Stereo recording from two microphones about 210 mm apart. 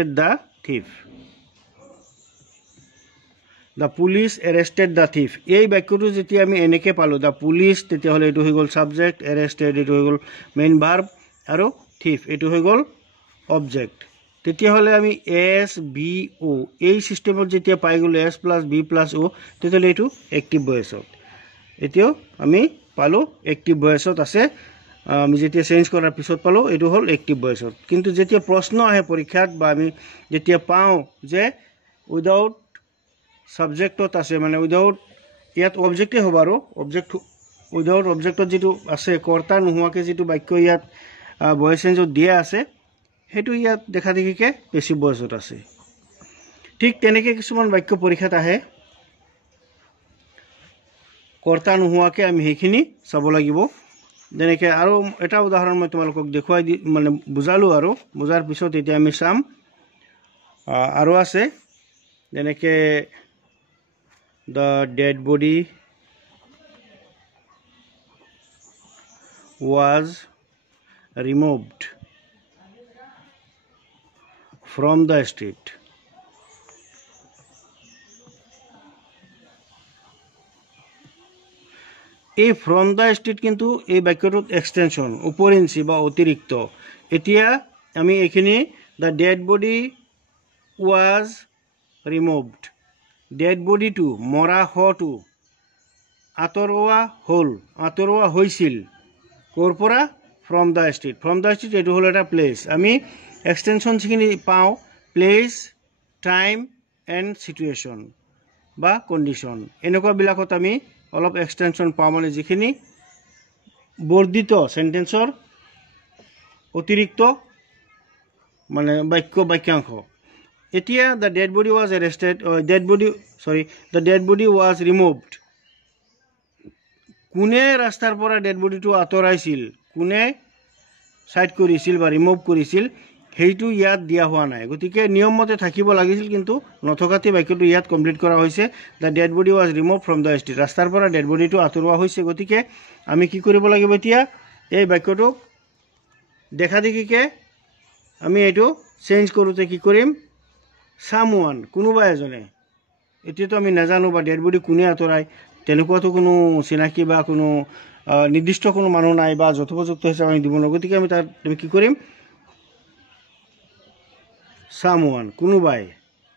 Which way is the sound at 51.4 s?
45° right (ahead or behind).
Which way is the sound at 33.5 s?
50° right (ahead or behind).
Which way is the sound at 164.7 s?
55° right (ahead or behind).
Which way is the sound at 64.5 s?
55° right (ahead or behind).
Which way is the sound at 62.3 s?
55° right (ahead or behind).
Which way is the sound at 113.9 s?
40° right (ahead or behind).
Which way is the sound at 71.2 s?
55° right (ahead or behind).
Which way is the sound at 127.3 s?
55° right (ahead or behind).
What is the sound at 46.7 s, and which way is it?
Speech, 50° right (ahead or behind).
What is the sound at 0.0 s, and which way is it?
A man's voice, 55° right (ahead or behind).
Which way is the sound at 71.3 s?
55° right (ahead or behind).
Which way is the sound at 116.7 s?
40° right (ahead or behind).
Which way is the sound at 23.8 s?
50° right (ahead or behind).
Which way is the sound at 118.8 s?
50° right (ahead or behind).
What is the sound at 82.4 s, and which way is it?
Speech, 55° right (ahead or behind).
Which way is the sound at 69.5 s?
55° right (ahead or behind).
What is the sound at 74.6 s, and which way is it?
Speech, 55° right (ahead or behind).